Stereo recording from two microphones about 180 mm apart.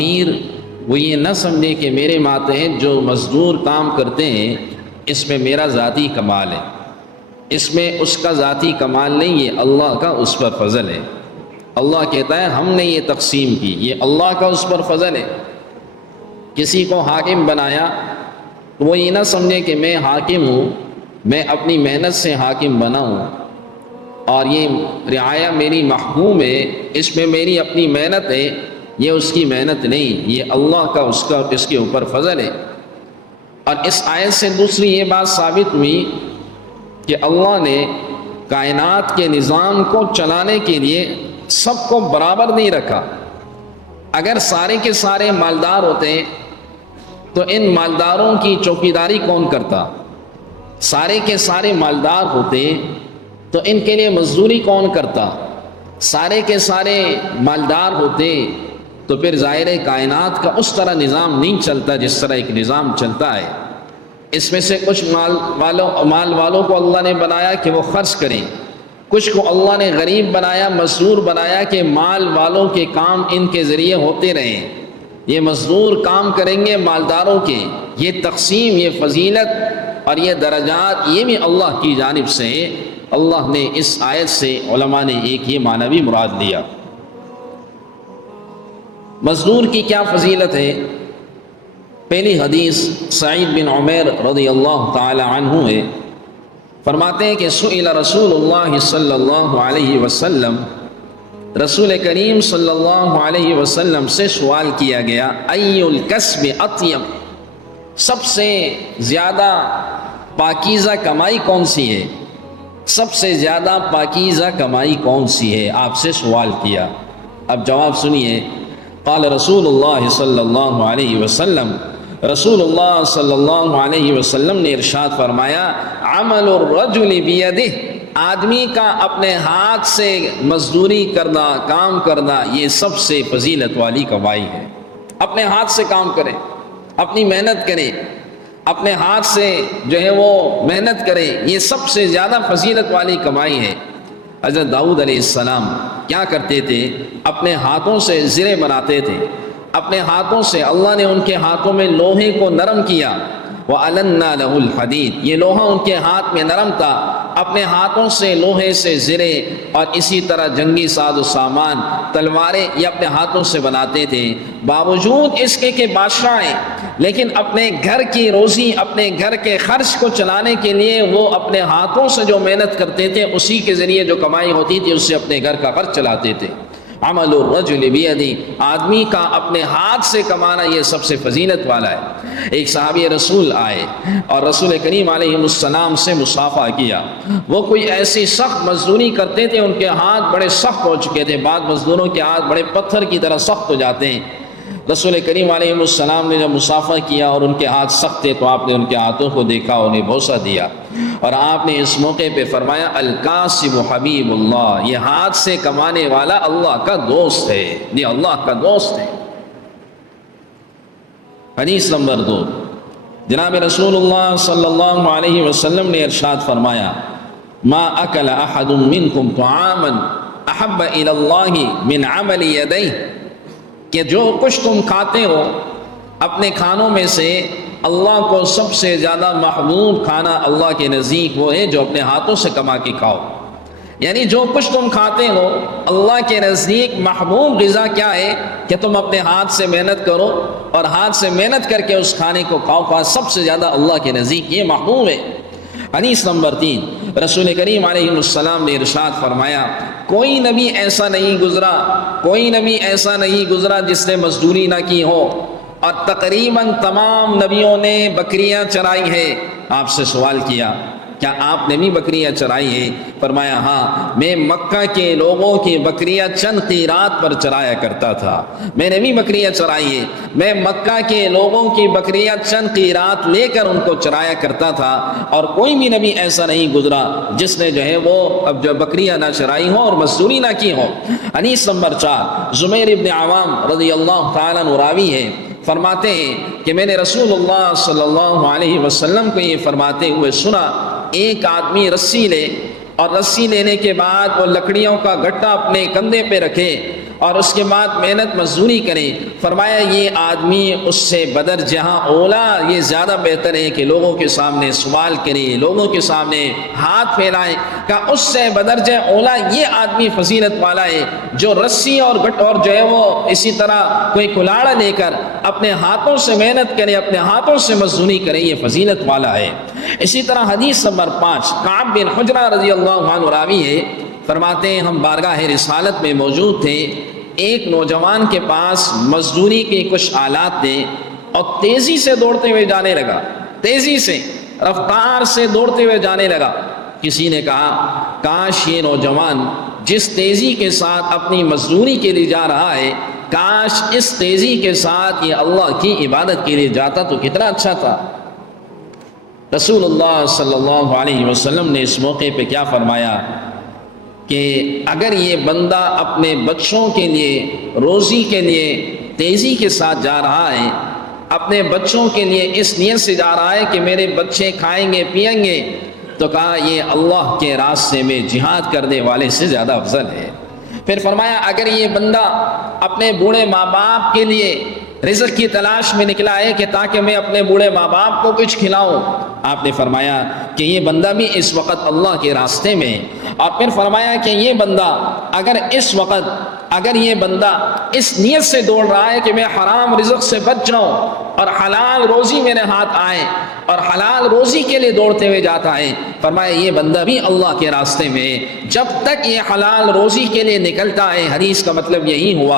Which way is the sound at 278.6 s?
75° left (ahead or behind).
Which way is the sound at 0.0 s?
55° left (ahead or behind).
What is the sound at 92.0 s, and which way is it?
A man's voice, 50° left (ahead or behind).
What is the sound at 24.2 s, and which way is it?
A man's voice, 50° left (ahead or behind).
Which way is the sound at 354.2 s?
45° left (ahead or behind).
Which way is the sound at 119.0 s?
40° left (ahead or behind).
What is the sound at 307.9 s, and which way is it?
A man's voice, 55° left (ahead or behind).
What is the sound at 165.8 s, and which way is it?
A man's voice, 55° left (ahead or behind).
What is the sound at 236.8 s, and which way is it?
A man's voice, 55° left (ahead or behind).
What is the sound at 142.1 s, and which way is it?
A man's voice, 65° left (ahead or behind).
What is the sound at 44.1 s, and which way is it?
A man's voice, 55° left (ahead or behind).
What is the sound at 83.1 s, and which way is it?
A man's voice, 60° left (ahead or behind).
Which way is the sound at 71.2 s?
55° left (ahead or behind).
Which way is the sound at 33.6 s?
55° left (ahead or behind).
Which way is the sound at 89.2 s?
40° left (ahead or behind).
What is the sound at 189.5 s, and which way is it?
A man's voice, 60° left (ahead or behind).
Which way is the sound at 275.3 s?
40° left (ahead or behind).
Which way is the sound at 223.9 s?
55° left (ahead or behind).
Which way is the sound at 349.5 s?
50° left (ahead or behind).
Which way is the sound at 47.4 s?
55° left (ahead or behind).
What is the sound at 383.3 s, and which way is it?
A man's voice, 35° left (ahead or behind).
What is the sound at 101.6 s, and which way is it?
A man's voice, 55° left (ahead or behind).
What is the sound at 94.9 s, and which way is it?
A man's voice, 45° left (ahead or behind).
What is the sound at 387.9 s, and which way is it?
A man's voice, 60° left (ahead or behind).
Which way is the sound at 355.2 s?
55° left (ahead or behind).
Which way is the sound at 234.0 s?
55° left (ahead or behind).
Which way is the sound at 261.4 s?
60° left (ahead or behind).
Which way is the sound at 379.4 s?
40° left (ahead or behind).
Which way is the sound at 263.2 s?
50° left (ahead or behind).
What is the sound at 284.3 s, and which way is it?
A man's voice, 45° left (ahead or behind).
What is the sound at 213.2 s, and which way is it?
A man's voice, 40° left (ahead or behind).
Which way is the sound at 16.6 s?
50° left (ahead or behind).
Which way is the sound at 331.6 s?
55° left (ahead or behind).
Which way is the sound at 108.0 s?
45° left (ahead or behind).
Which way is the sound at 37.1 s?
50° left (ahead or behind).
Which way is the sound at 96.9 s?
45° left (ahead or behind).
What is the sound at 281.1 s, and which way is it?
A man's voice, 45° left (ahead or behind).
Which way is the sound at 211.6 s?
45° left (ahead or behind).